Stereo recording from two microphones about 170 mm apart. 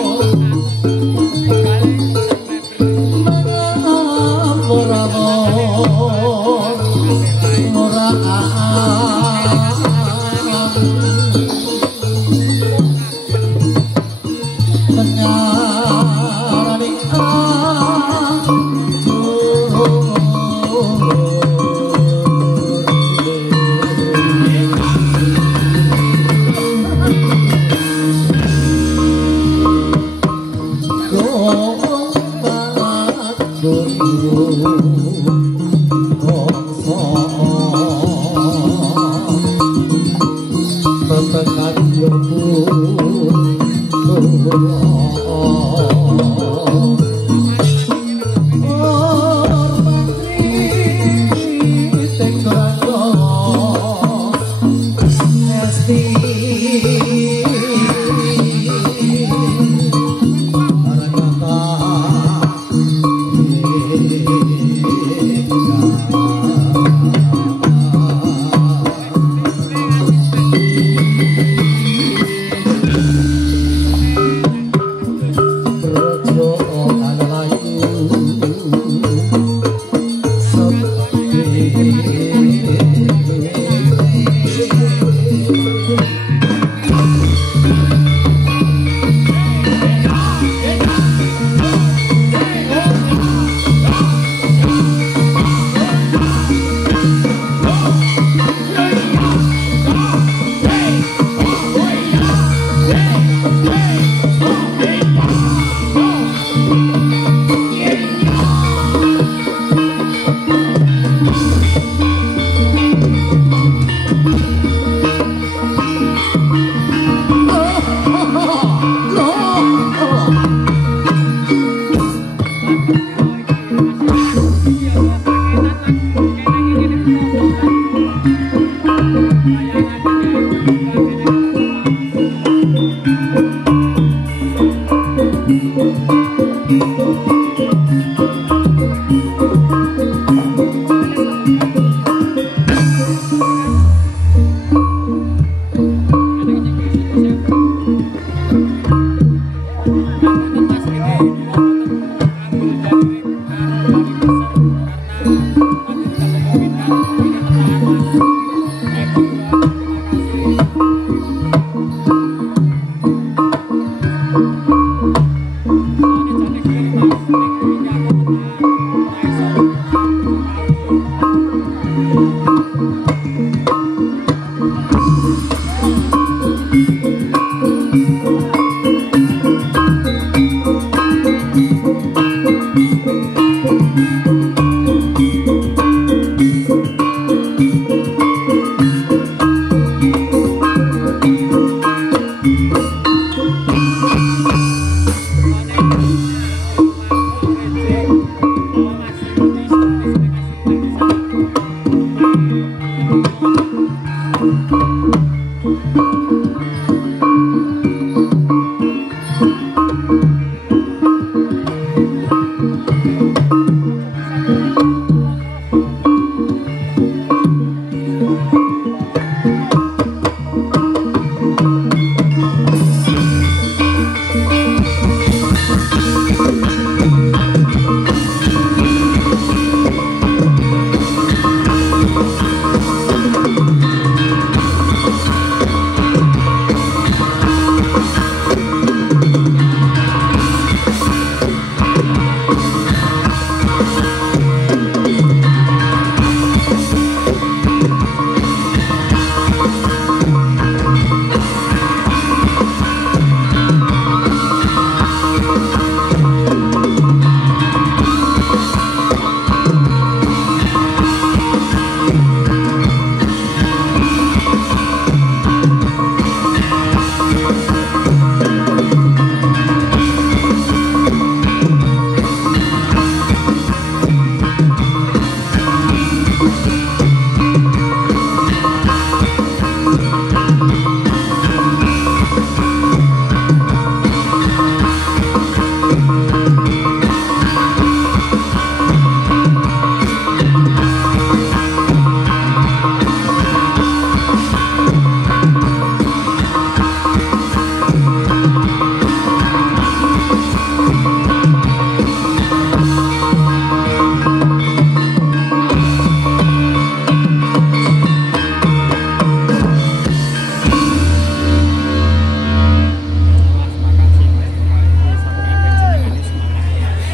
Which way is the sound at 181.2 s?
20° right (ahead or behind).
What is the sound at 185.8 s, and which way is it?
Music, 20° right (ahead or behind).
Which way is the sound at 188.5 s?
20° right (ahead or behind).